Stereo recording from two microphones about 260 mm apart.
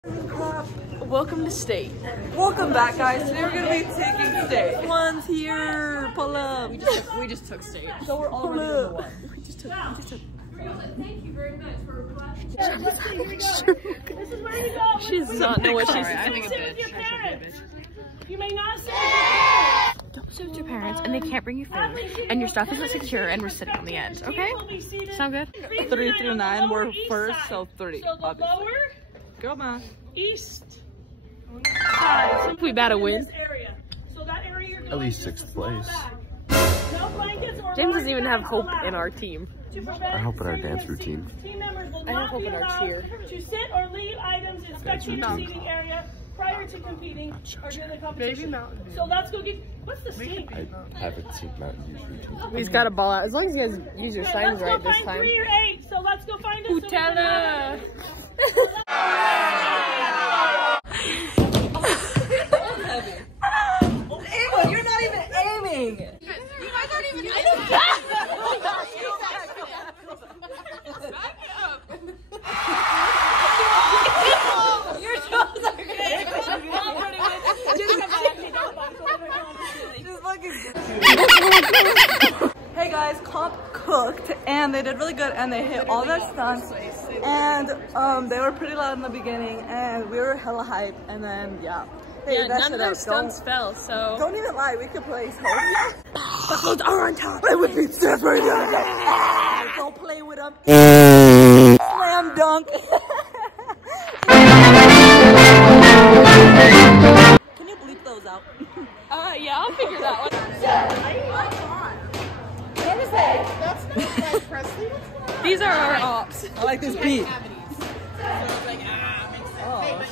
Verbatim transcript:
Welcome to state. Welcome back, guys. Today we're gonna be taking state. One's here. Pull up. We just took, we just took state. So we're already on the one. We just took. We just took. Thank you very much for replying. Yeah, this is where you go. She does not know what she's doing. Sit with your parents. You may not sit with your parents. Don't sit with your parents, and they can't bring you food, and your stuff isn't secure, and we're sitting on the edge. Okay? Sound good? Three through nine. We're first, so three. So the lower. Girl, ma. East. Side. We about to win. So that area you're going at least sixth place. No blankets or James doesn't even have hope in our team. I hope in our dance routine. Team members will I have hope in our cheer. To sit or leave items in spectator seating area prior to competing or during the competition. So let's go get. What's the scene? I haven't seen Mountain View's routine. He's got a ball out. As long as you guys use your signs right this time. Let's go find three or eight. So let's go find us. Utella. Ava, you're not even aiming. You guys aren't even aiming. Back up. Your toes are good. Just fucking Hey guys, comp cooked and they did really good and they hit all their stunts and um they were pretty loud in the beginning and we were hella hype and then yeah. Hey, yeah, none of their stunts don't, fell, so don't even lie, we could place hope. Buckles are on top. Play with me, step right down. Don't play with them. Slam dunk. Can you bleep those out? Uh, yeah, I'll figure that one. What is that? That's not like Presley. These are our ops. I like this beat.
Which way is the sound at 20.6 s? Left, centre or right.
Centre.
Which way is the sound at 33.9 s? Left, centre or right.
Centre.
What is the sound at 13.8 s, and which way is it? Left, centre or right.
Speech, centre.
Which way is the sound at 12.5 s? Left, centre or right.
Centre.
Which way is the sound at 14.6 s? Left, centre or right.
Centre.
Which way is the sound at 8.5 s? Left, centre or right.
Centre.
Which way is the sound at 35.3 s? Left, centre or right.
Centre.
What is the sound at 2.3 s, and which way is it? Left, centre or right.
A woman's voice, centre.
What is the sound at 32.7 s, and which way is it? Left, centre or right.
Speech, centre.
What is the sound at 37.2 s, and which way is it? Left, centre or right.
Speech, centre.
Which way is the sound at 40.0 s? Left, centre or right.
Centre.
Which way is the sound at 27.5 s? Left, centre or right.
Centre.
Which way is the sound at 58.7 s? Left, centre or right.
Centre.